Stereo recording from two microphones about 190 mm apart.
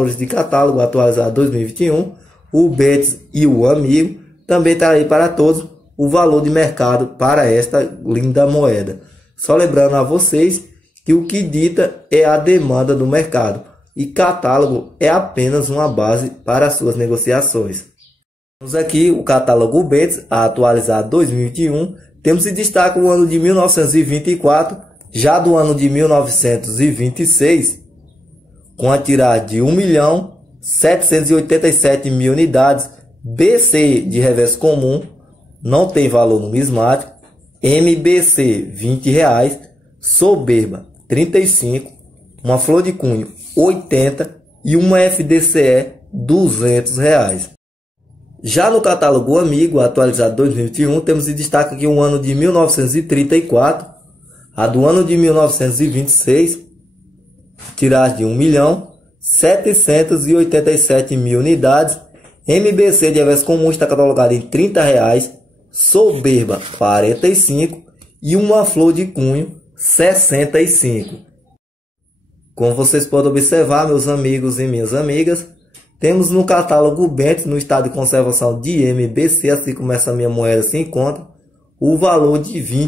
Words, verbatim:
de catálogo atualizado dois mil e vinte e um, o Betis e o Amigo, também está aí para todos o valor de mercado para esta linda moeda. Só lembrando a vocês que o que dita é a demanda do mercado e catálogo é apenas uma base para suas negociações. Temos aqui o catálogo Betis atualizado dois mil e vinte e um, temos em destaque o ano de mil novecentos e vinte e quatro, já do ano de mil novecentos e vinte e seis, com a tiragem de um milhão setecentos e oitenta e sete mil unidades, B C de reverso comum, não tem valor numismático, M B C vinte reais, soberba trinta e cinco, uma flor de cunho oitenta e uma F D C E duzentos reais. Já no catálogo Amigo atualizado dois mil e vinte e um, temos em destaque aqui o ano de mil novecentos e trinta e quatro, a do ano de mil novecentos e vinte e seis, tiragem de um milhão setecentos e oitenta e sete mil unidades, M B C de reverso comum está catalogado em trinta reais, soberba quarenta e cinco e uma flor de cunho sessenta e cinco. Como vocês podem observar, meus amigos e minhas amigas, temos no catálogo Betis, no estado de conservação de M B C, assim como essa minha moeda se encontra, o valor de vinte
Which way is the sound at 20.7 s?
Centre (ahead or behind).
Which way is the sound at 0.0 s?
5° left (ahead or behind).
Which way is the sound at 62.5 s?
5° left (ahead or behind).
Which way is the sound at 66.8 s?
5° left (ahead or behind).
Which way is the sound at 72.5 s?
5° left (ahead or behind).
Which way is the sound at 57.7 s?
Centre (ahead or behind).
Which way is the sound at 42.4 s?
Centre (ahead or behind).